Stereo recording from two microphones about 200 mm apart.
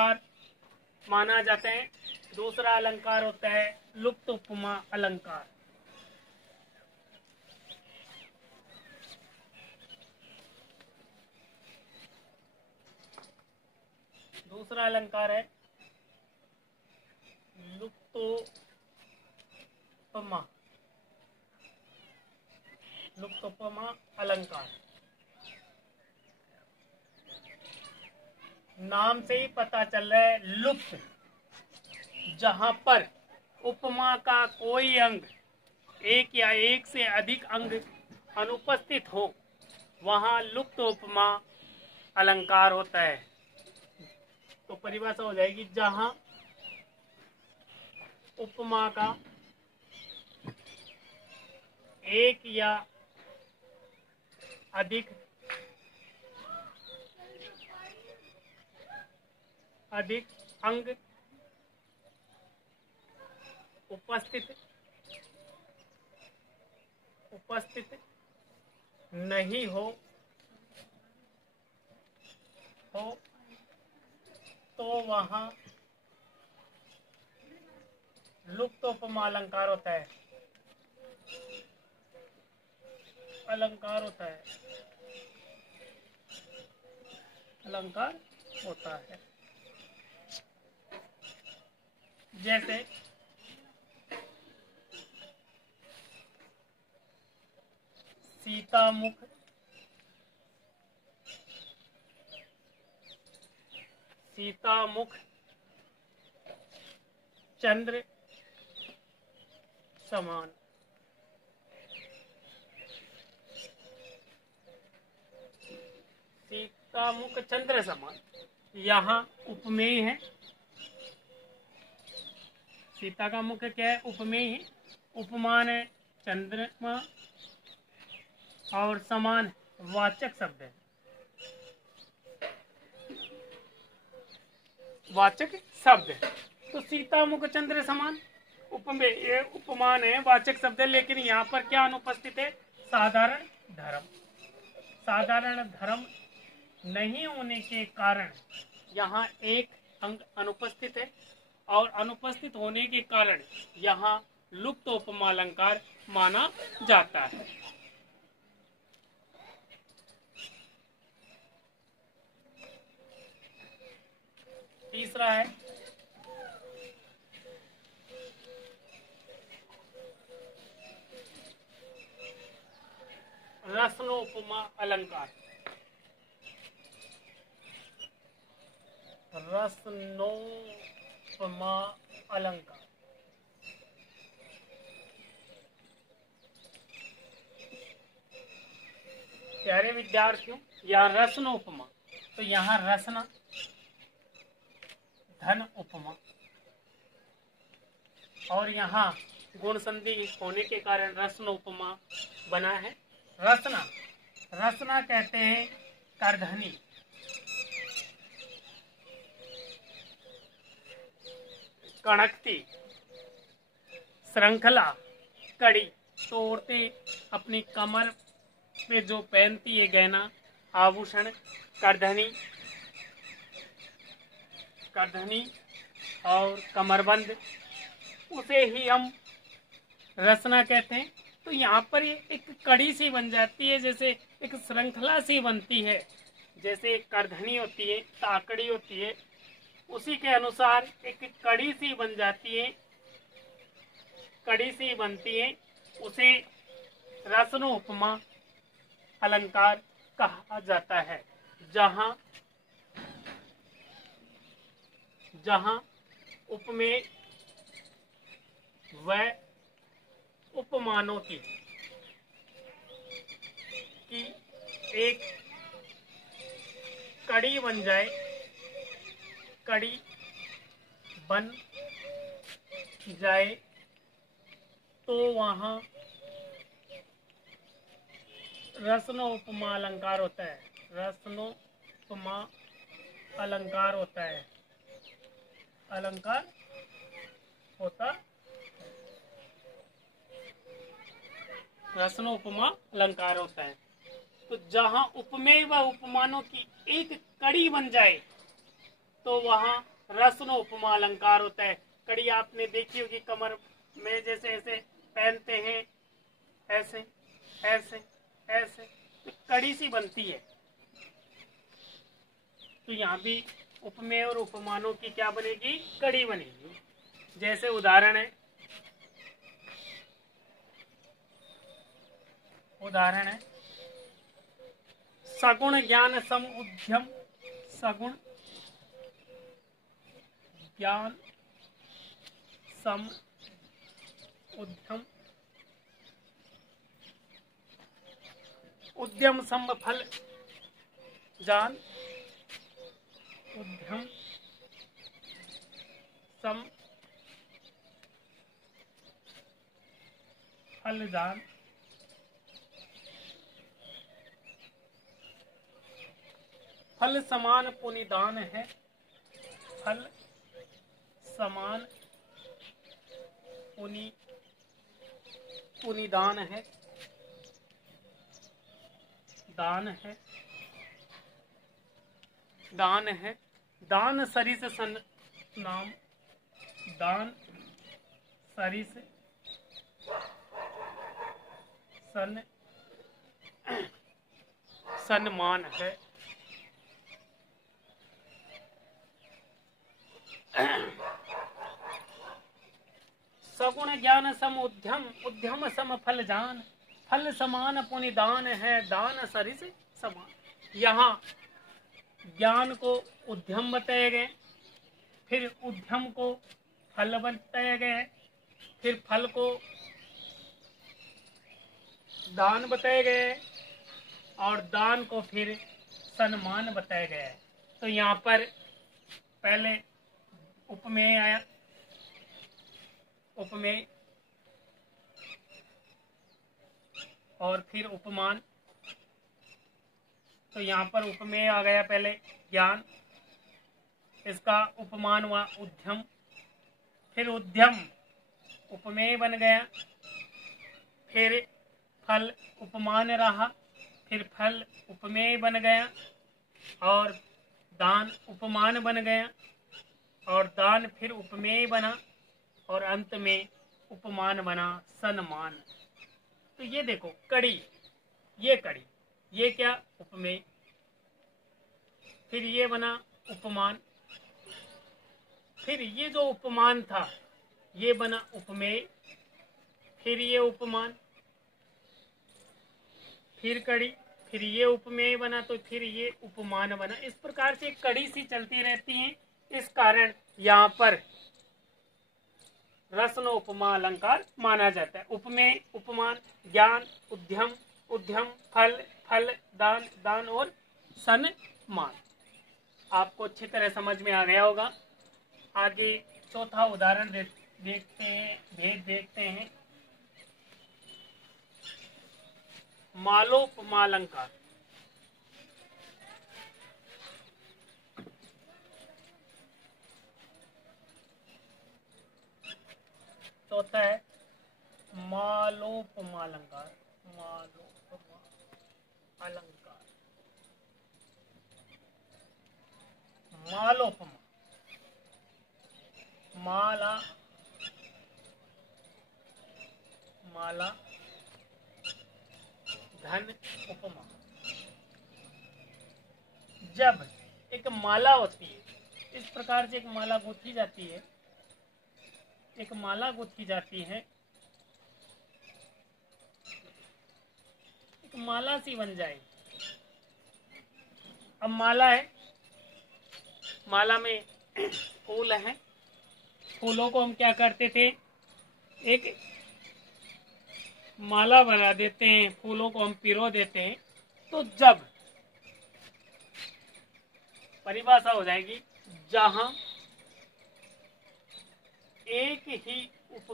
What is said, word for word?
माना जाता है। दूसरा अलंकार होता है लुप्त उपमा अलंकार। दूसरा अलंकार है लुप्तोपमा लुप्तोपमा अलंकार। नाम से ही पता चल रहा है लुप्त, जहां पर उपमा का कोई अंग, एक या एक से अधिक अंग अनुपस्थित हो, वहां लुप्त उपमा अलंकार होता है। तो परिभाषा हो जाएगी जहां उपमा का एक या अधिक अधिक अंग उपस्थित उपस्थित नहीं हो हो तो वहां लुप्त उपमा अलंकार होता है अलंकार होता है अलंकार होता है। जैसे सीता मुख सीता मुख चंद्र समान। सीता मुख चंद्र समान यहाँ उपमेय है। सीता का मुख क्या है? उपमेय है। उपमान है चंद्रमा और समान वाचक शब्द है, वाचक शब्द है। तो सीता मुख चंद्र समान उपमेय उपमान है, वाचक शब्द है। लेकिन यहाँ पर क्या अनुपस्थित है? साधारण धर्म। साधारण धर्म नहीं होने के कारण यहाँ एक अंग अनुपस्थित है और अनुपस्थित होने के कारण यहाँ लुप्त उपमा अलंकार माना जाता है। तीसरा है रसनोपमा अलंकार। रसनोपमा अलंकार प्यारे विद्यार्थियों, या रसनोपमा, तो यहाँ रसना धन उपमा और यहाँ गुण संधि होने के कारण रसनोपमा बना है। रसना रसना कहते हैं करधनी, कणकती, श्रृंखला, कड़ी, तो औरतें अपनी कमर पे जो पहनती है गहना आभूषण, करधनी करधनी और कमरबंद, उसे ही हम रसना कहते हैं। तो यहाँ पर ये एक कड़ी सी बन जाती है, जैसे एक श्रृंखला सी बनती है, जैसे करधनी होती है, ताकड़ी होती है, उसी के अनुसार एक कड़ी सी बन जाती है, कड़ी सी बनती है, उसे रसनोपमा अलंकार कहा जाता है। जहाँ जहाँ उपमेय व उपमानों की की एक कड़ी बन जाए, कड़ी बन जाए, तो वहाँ रसनोपमा अलंकार होता है। रसनोपमा अलंकार होता है अलंकार होता रसनोपमा अलंकार होता है। तो जहाँ उपमेय व उपमानों की एक कड़ी बन जाए, तो वहाँ रसनोपमा अलंकार होता है। कड़ी आपने देखी होगी, कमर में जैसे ऐसे पहनते हैं, ऐसे ऐसे ऐसे, तो कड़ी सी बनती है। तो यहाँ भी उपमेय और उपमानों की क्या बनेगी, कड़ी बनेगी। जैसे उदाहरण है, उदाहरण है सगुण ज्ञान सम उद्यम, सगुण ज्ञान सम उद्यम, उद्यम सम फल जान, उद्यम सम फल जान। फल समान पुनिदान है, फल समान पुनि पुनिदान है, दान है, दान है। दान सरिस सन नाम, दान सरिस सन सम्मान है। सगुण ज्ञान सम उद्यम, उद्यम सम फल जान, फल समान पुनिदान है, दान सरिस समान। यहाँ ज्ञान को उद्यम बताए गए, फिर उद्यम को फल बताए गए, फिर फल को दान बताए गए, और दान को फिर सम्मान बताया गया है। तो यहाँ पर पहले उपमेय आया, उपमेय, और फिर उपमान। तो यहाँ पर उपमेय आ गया पहले ज्ञान, इसका उपमान हुआ उद्यम, फिर उद्यम उपमेय बन गया, फिर फल उपमान रहा, फिर फल उपमेय बन गया, और दान उपमान बन गया, और दान फिर उपमेय बना, और अंत में उपमान बना सम्मान। तो ये देखो कड़ी, ये कड़ी, ये क्या उपमेय, फिर ये बना उपमान, फिर ये जो उपमान था ये बना उपमेय, फिर ये उपमान, फिर कड़ी, फिर ये उपमेय बना, तो फिर ये उपमान बना। इस प्रकार से कड़ी सी चलती रहती है। इस कारण यहाँ पर रसन उपमा अलंकार माना जाता है। उपमेय, उपमान, ज्ञान, उद्यम, उद्यम, फल, फल, दान, दान और सम्मान। आपको अच्छी तरह समझ में आ गया होगा। आगे चौथा उदाहरण दे, देखते हैं, भेद देखते हैं। मालोपमा अलंकार। चौथा है मालोपमा अलंकार, मालोपमा अलंकार, मालोपमा, माला, माला, धन, उपमा। जब एक माला होती है, इस प्रकार से एक माला गूंथी जाती है, एक माला गूंथी जाती है, एक माला सी बन जाएगी। अब माला है, माला में फूल हैं, फूलों को हम क्या करते थे, एक माला बना देते हैं, फूलों को हम पिरो देते हैं। तो जब परिभाषा हो जाएगी, जहां एक ही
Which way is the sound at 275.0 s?
5° right (ahead or behind).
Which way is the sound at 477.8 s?
10° right (ahead or behind).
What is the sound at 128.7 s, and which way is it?
Speech, centre (ahead or behind).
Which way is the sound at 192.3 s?
20° right (ahead or behind).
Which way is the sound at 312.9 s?
25° right (ahead or behind).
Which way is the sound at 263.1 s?
55° right (ahead or behind).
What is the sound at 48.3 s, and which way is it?
Speech, 5° right (ahead or behind).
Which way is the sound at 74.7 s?
20° right (ahead or behind).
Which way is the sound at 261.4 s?
55° right (ahead or behind).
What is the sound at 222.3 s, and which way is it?
Bird, 55° right (ahead or behind).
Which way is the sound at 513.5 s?
20° right (ahead or behind).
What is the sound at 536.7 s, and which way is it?
Speech, 20° right (ahead or behind).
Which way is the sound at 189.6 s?
15° right (ahead or behind).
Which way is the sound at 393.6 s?
15° right (ahead or behind).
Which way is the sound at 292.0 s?
30° left (ahead or behind).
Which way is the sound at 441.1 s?
10° right (ahead or behind).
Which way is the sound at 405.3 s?
5° left (ahead or behind).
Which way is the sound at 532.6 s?
15° right (ahead or behind).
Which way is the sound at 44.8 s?
5° right (ahead or behind).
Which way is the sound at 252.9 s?
50° right (ahead or behind).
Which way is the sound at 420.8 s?
15° right (ahead or behind).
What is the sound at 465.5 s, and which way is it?
Speech, 10° right (ahead or behind).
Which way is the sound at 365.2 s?
55° right (ahead or behind).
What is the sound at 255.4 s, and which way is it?
Speech, centre (ahead or behind).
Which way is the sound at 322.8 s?
15° right (ahead or behind).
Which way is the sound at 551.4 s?
10° right (ahead or behind).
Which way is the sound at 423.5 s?
10° right (ahead or behind).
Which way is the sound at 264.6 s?
45° right (ahead or behind).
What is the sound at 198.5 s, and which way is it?
Speech, 15° right (ahead or behind).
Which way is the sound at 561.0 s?
30° left (ahead or behind).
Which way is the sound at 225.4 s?
55° right (ahead or behind).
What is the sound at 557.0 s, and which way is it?
Speech, 30° left (ahead or behind).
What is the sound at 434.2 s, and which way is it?
Speech, 10° right (ahead or behind).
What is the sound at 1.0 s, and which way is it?
A man's voice, 10° right (ahead or behind).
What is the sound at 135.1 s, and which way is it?
Speech, centre (ahead or behind).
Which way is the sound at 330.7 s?
10° right (ahead or behind).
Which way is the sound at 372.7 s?
5° right (ahead or behind).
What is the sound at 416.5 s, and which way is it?
Speech, 5° left (ahead or behind).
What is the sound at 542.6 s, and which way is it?
Speech, 10° right (ahead or behind).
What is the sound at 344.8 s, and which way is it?
Bird flight, 55° right (ahead or behind).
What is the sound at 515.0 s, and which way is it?
Speech, 25° right (ahead or behind).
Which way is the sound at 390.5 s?
5° left (ahead or behind).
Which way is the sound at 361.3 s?
10° right (ahead or behind).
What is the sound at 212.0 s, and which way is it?
Speech, 10° right (ahead or behind).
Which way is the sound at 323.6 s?
35° right (ahead or behind).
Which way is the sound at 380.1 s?
25° right (ahead or behind).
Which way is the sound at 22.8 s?
10° right (ahead or behind).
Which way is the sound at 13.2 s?
40° right (ahead or behind).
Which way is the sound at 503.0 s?
15° left (ahead or behind).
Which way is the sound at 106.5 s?
55° right (ahead or behind).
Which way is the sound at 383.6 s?
10° left (ahead or behind).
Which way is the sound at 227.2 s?
55° right (ahead or behind).